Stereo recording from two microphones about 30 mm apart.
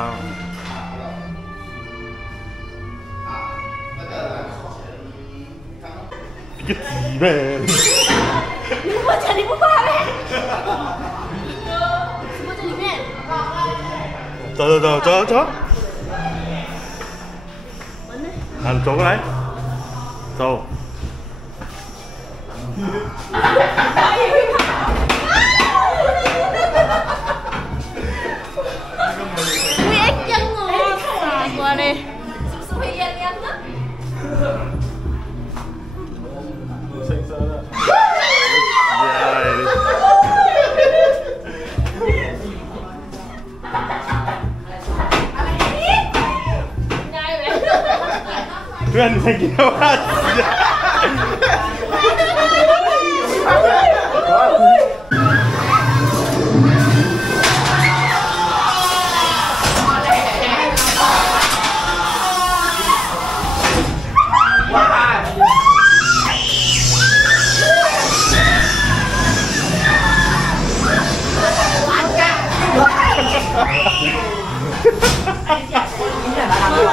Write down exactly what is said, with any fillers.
一个鸡呗！你跟我讲你不怕呗？什么在里面？走走走走走。啊，走过来，走。会痒哦，傻瓜嘞！是不是会痒痒的？ 青色的，对啊，你才给我袜子啊！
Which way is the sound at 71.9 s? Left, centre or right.
Centre.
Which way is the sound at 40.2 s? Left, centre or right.
Centre.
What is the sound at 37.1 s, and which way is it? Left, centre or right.
Music, centre.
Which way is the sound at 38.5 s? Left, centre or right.
Centre.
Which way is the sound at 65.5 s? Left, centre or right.
Centre.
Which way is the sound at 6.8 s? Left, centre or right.
Centre.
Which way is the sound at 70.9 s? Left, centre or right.
Centre.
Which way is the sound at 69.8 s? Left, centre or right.
Centre.